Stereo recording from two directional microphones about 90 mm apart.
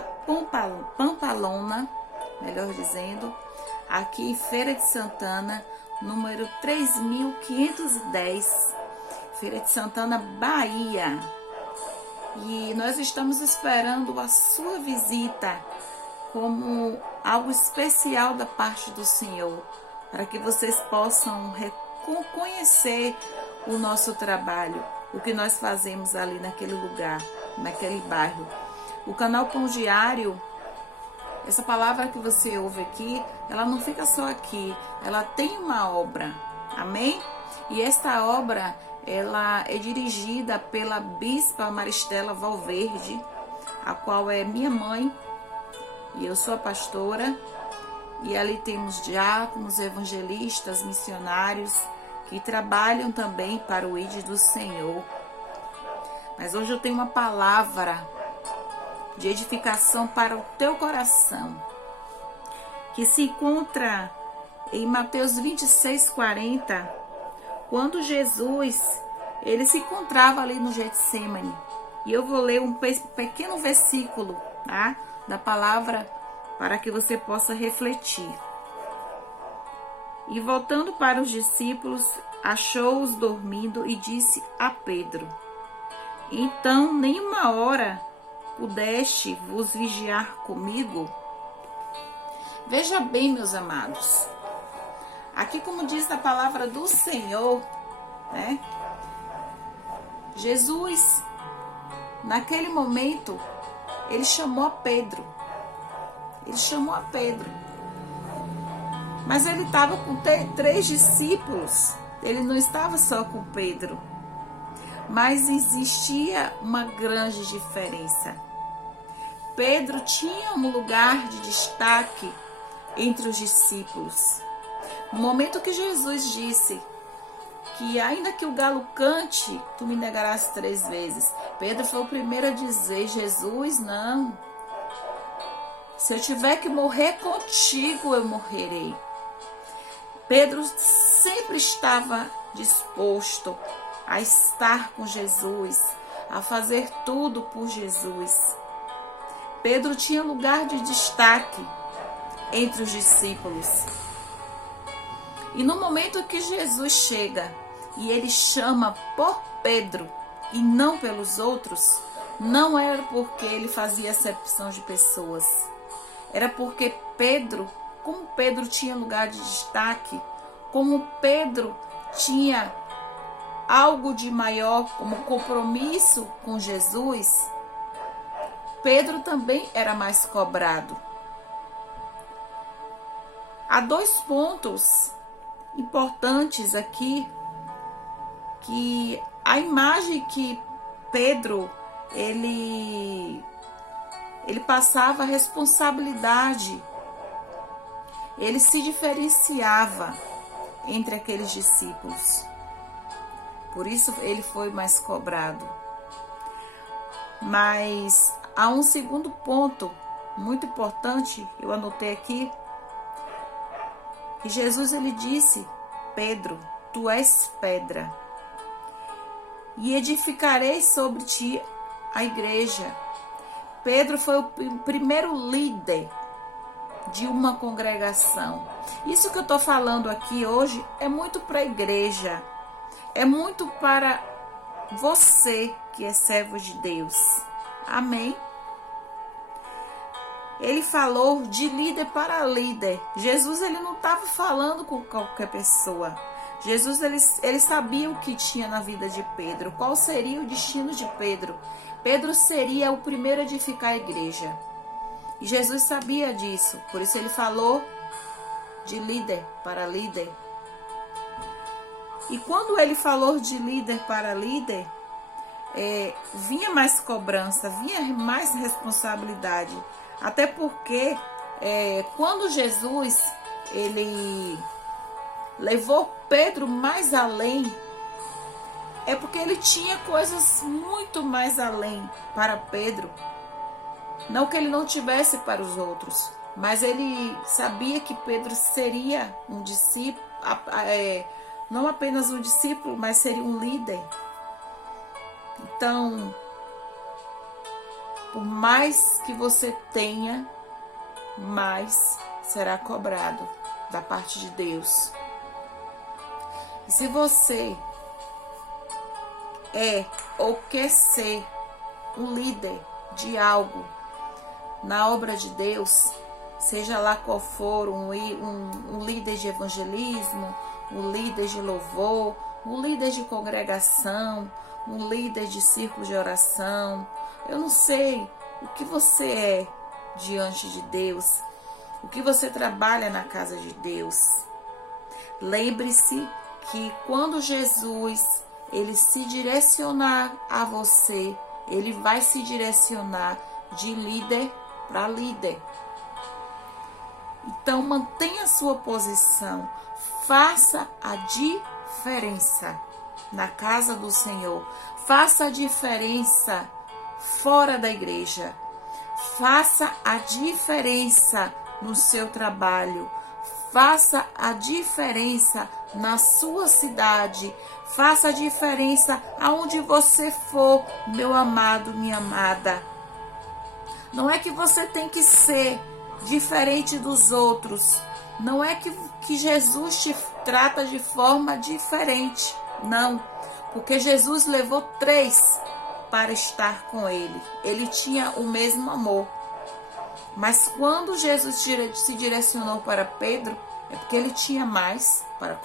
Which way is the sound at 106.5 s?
40° left (ahead or behind).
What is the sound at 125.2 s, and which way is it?
Speech, 40° left (ahead or behind).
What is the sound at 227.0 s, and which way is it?
Speech, 40° left (ahead or behind).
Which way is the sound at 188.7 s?
40° left (ahead or behind).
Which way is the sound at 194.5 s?
35° left (ahead or behind).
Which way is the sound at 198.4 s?
40° left (ahead or behind).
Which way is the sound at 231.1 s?
50° left (ahead or behind).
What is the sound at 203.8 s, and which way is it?
A woman's voice, 35° left (ahead or behind).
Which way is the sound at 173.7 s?
40° left (ahead or behind).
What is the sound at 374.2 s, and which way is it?
A woman's voice, 35° left (ahead or behind).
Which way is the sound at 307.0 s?
40° left (ahead or behind).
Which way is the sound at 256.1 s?
40° left (ahead or behind).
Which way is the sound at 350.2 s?
40° left (ahead or behind).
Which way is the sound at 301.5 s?
40° left (ahead or behind).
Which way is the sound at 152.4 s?
35° left (ahead or behind).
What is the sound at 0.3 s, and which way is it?
Speech, 35° left (ahead or behind).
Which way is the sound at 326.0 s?
35° left (ahead or behind).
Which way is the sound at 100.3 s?
40° left (ahead or behind).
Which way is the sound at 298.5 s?
45° left (ahead or behind).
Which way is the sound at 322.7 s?
45° left (ahead or behind).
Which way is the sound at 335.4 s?
35° left (ahead or behind).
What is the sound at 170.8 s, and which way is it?
Speech, 45° left (ahead or behind).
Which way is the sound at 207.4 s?
30° left (ahead or behind).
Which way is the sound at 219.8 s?
35° left (ahead or behind).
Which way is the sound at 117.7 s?
30° left (ahead or behind).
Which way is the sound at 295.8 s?
35° left (ahead or behind).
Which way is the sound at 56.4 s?
25° left (ahead or behind).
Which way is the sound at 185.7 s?
35° left (ahead or behind).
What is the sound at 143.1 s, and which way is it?
Speech, 40° left (ahead or behind).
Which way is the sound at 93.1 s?
45° left (ahead or behind).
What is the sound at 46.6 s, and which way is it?
Speech, 35° left (ahead or behind).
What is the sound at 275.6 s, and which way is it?
A woman's voice, 40° left (ahead or behind).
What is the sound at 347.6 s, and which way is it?
A woman's voice, 40° left (ahead or behind).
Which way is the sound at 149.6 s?
40° left (ahead or behind).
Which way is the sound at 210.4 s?
40° left (ahead or behind).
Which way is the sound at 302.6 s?
40° left (ahead or behind).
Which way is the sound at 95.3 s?
40° left (ahead or behind).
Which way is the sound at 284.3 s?
45° left (ahead or behind).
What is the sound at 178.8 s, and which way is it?
A woman's voice, 45° left (ahead or behind).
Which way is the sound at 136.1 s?
40° left (ahead or behind).